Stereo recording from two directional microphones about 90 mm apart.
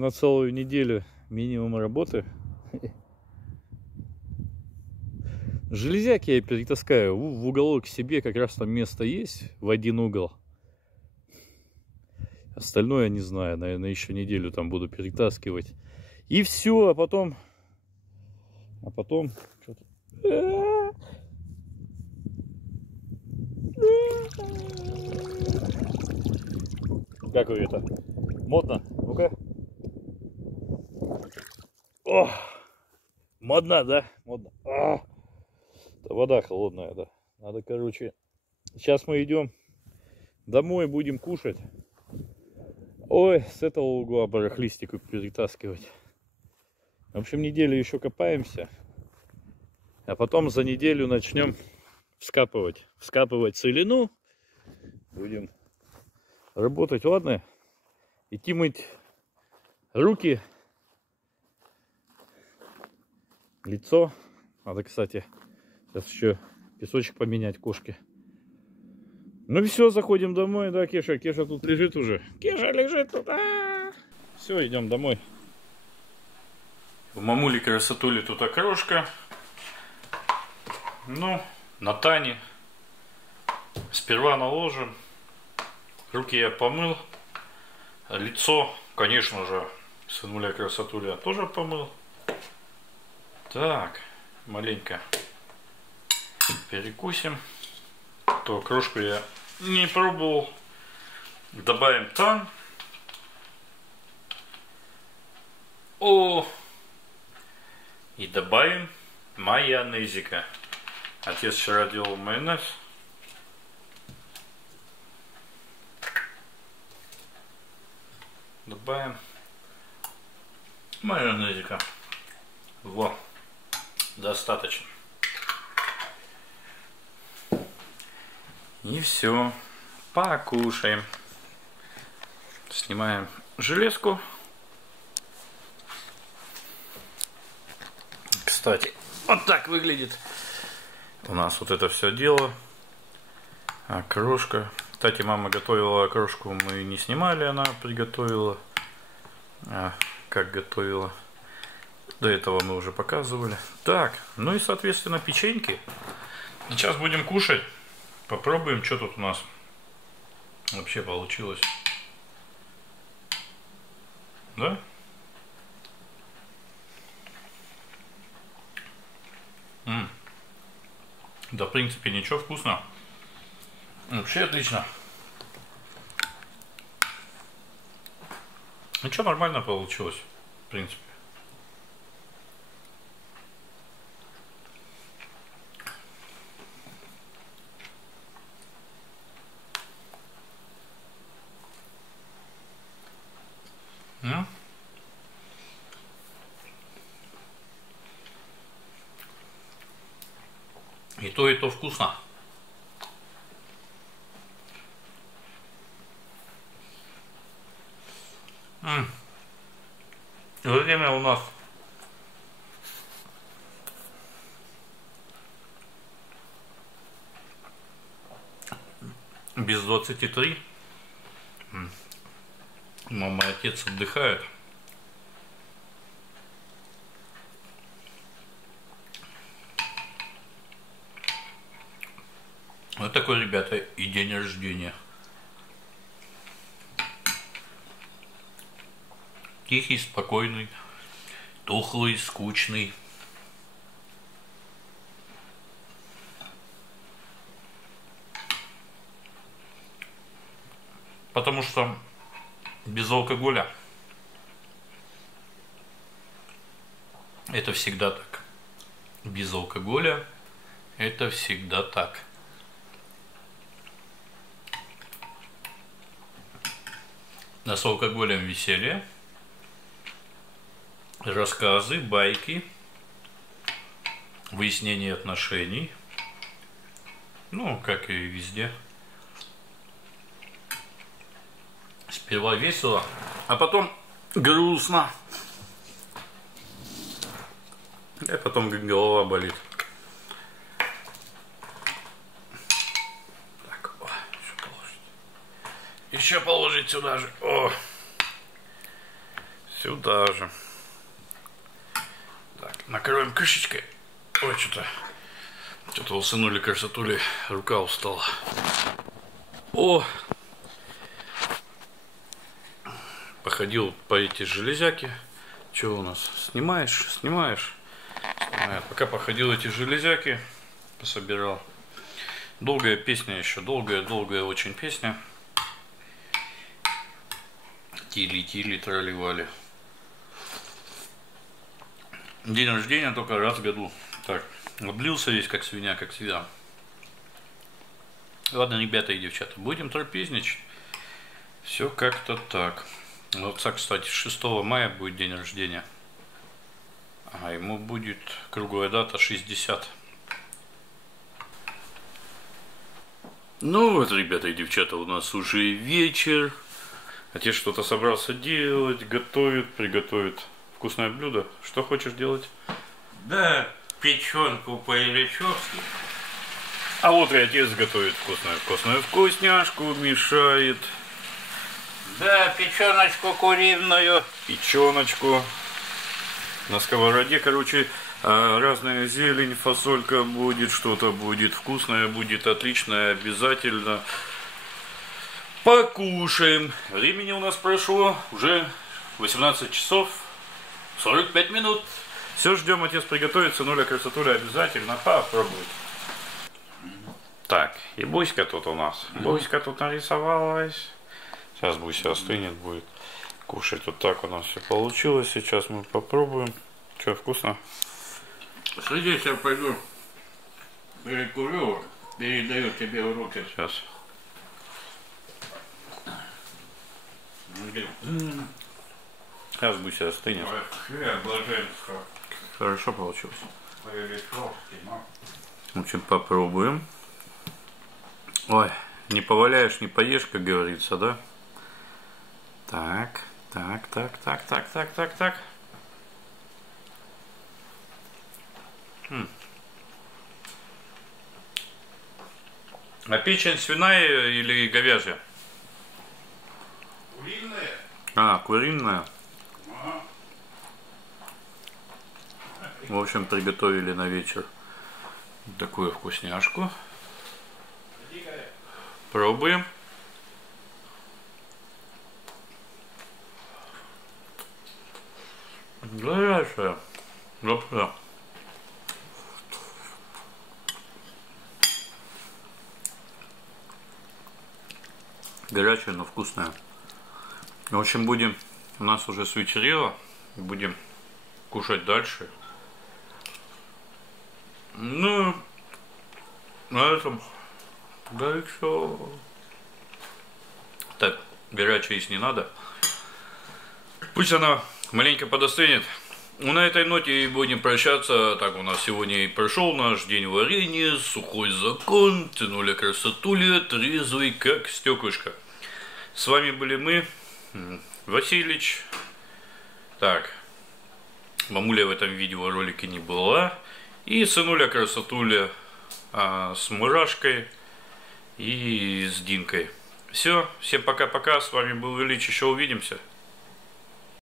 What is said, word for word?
На целую неделю минимум работы. Железяки я перетаскаю в уголок себе, как раз там место есть, в один угол. Остальное, не знаю, наверное, еще неделю там буду перетаскивать. И все, а потом... А потом... Как вы это? Модно? Ну-ка. О! Модно, да? Модно. А! Вода холодная, да. Надо, короче... Сейчас мы идем домой, будем кушать. Ой, с этого угла барахлистику перетаскивать. В общем, неделю еще копаемся. А потом за неделю начнем вскапывать. Вскапывать целину. Будем работать. Ладно. Идти мыть руки. Лицо. Надо, кстати, сейчас еще песочек поменять кошке. Ну все, заходим домой, да, Кеша? Кеша тут лежит уже. Кеша лежит тут. А-а-а. Все, идем домой. У мамули красотули тут окрошка. Ну, на Тане. Сперва наложим. Руки я помыл. Лицо, конечно же, сынуля красотуля тоже помыл. Так, маленько перекусим. То крошку я не пробовал. Добавим Тан. О! И добавим майонезика. Отец вчера делал майонез. Добавим майонезика. Во. Достаточно. И все. Покушаем. Снимаем железку. Кстати, вот так выглядит у нас вот это все дело. Окрошка. Кстати, мама готовила окрошку, мы не снимали, она приготовила. А как готовила? До этого мы уже показывали. Так, ну и соответственно печеньки. Сейчас будем кушать. Попробуем, что тут у нас вообще получилось. Да? М-м. Да, в принципе, ничего, вкусно. Вообще отлично. Ничего, нормально получилось, в принципе. М? И то, и то вкусно. М-м. Время у нас без двадцати три. Мама и отец отдыхают. Вот такой, ребята, и день рождения. Тихий, спокойный, тухлый, скучный. Потому что без алкоголя это всегда так. Без алкоголя это всегда так. А с алкоголем веселье. рассказы, байки, выяснение отношений. Ну, как и везде. Сперва весело, а потом грустно. И потом голова болит. Так, о, еще положить. Еще положить сюда же. О, сюда же. Так, накроем крышечкой. Ой, что-то, что-то у сынули, кажется, то ли рука устала. О, походил по эти железяки. Что у нас? Снимаешь, снимаешь. Снимает. Пока походил эти железяки, пособирал. Долгая песня еще, долгая-долгая очень песня. Тили-тили, тролливали. День рождения только раз в году. Так, облился весь как свинья, как всегда. Ладно, ребята и девчата, будем трапезничать. Все как-то так. У отца, кстати, шестого мая будет день рождения. А ему будет круглая дата шестьдесят. Ну вот, ребята и девчата, у нас уже вечер. Отец что-то собрался делать, готовит, приготовит вкусное блюдо. Что хочешь делать? Да, печенку по-ильичевски. А вот и отец готовит вкусную-вкусную вкусняшку, мешает. Да, печеночку куриную. Печеночку. На сковороде, короче, разная зелень, фасолька будет, что-то будет вкусное, будет отличное, обязательно. Покушаем. Времени у нас прошло уже восемнадцать часов сорок пять минут. Все, ждем, отец приготовит, сынуля красотуля обязательно попробует. Так, и Буська тут у нас. Буська тут нарисовалась. Сейчас Буся остынет, будет кушать. Вот так у нас все получилось. Сейчас мы попробуем. Что, вкусно? Садись, я пойду перекурю, передаю тебе в руки. Сейчас. Сейчас Буся остынет. Хорошо получилось. В общем, попробуем. Ой, не поваляешь, не поешь, как говорится, да? Так, так, так, так, так, так, так, так. Хм. А печень свиная или говяжья? Куриная. А, куриная. Ага. В общем, приготовили на вечер такую вкусняшку. Пробуем. Горячая. Добрая. Горячая, но вкусная. В общем, будем, у нас уже свечерело, будем кушать дальше. Ну, на этом дальше. Так, горячая есть не надо. Пусть она маленько подостынет. На этой ноте будем прощаться. Так, у нас сегодня и прошел наш день варенья, сухой закон, тянули красотуля, трезвый как стеклышко. С вами были мы, Василич. Так, мамуля в этом видеоролике не была. И сынуля красотуля а, с Мурашкой и с Динкой. Все, всем пока-пока. С вами был Ильич, еще увидимся.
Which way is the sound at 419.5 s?
25° right (ahead or behind).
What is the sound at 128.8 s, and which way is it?
Speech, 30° left (ahead or behind).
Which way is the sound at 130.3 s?
5° left (ahead or behind).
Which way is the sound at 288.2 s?
30° right (ahead or behind).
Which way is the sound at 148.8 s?
Centre (ahead or behind).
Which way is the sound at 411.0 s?
Centre (ahead or behind).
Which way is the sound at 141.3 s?
30° right (ahead or behind).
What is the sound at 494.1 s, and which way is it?
Speech, 5° left (ahead or behind).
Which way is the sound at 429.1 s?
30° right (ahead or behind).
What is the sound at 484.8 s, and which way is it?
Speech, 5° left (ahead or behind).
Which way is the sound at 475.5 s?
30° right (ahead or behind).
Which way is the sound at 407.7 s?
Centre (ahead or behind).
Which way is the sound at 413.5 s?
Centre (ahead or behind).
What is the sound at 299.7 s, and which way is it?
Speech, 25° right (ahead or behind).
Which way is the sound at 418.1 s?
20° left (ahead or behind).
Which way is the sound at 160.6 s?
Centre (ahead or behind).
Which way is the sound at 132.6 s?
5° left (ahead or behind).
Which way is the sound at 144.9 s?
25° right (ahead or behind).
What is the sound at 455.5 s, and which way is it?
Speech, 25° right (ahead or behind).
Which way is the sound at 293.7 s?
25° right (ahead or behind).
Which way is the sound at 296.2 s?
20° right (ahead or behind).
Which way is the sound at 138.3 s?
30° right (ahead or behind).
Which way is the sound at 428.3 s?
30° right (ahead or behind).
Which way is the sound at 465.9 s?
5° left (ahead or behind).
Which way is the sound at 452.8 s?
30° right (ahead or behind).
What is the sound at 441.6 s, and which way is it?
Finger snapping, 5° left (ahead or behind).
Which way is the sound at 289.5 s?
10° right (ahead or behind).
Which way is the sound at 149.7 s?
25° right (ahead or behind).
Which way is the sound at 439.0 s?
Centre (ahead or behind).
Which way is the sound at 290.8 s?
20° right (ahead or behind).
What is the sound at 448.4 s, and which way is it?
Speech, 30° right (ahead or behind).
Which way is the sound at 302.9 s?
5° right (ahead or behind).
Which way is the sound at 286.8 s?
Centre (ahead or behind).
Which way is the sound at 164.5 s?
Centre (ahead or behind).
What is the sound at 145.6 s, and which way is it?
Speech, 25° right (ahead or behind).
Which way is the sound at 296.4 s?
5° right (ahead or behind).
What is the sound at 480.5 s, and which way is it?
Speech, 5° left (ahead or behind).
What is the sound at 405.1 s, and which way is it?
Speech, 25° right (ahead or behind).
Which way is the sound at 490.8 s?
Centre (ahead or behind).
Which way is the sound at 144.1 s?
25° right (ahead or behind).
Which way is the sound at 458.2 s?
5° left (ahead or behind).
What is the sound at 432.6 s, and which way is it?
Speech, 30° right (ahead or behind).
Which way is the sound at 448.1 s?
30° right (ahead or behind).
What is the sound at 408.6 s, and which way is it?
Speech, 5° left (ahead or behind).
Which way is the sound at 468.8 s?
35° right (ahead or behind).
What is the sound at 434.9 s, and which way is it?
Speech, 15° right (ahead or behind).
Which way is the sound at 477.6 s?
30° right (ahead or behind).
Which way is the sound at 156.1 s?
Centre (ahead or behind).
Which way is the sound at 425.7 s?
25° right (ahead or behind).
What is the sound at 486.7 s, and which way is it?
Speech, centre (ahead or behind).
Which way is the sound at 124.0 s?
20° left (ahead or behind).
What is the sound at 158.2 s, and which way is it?
Speech, 5° left (ahead or behind).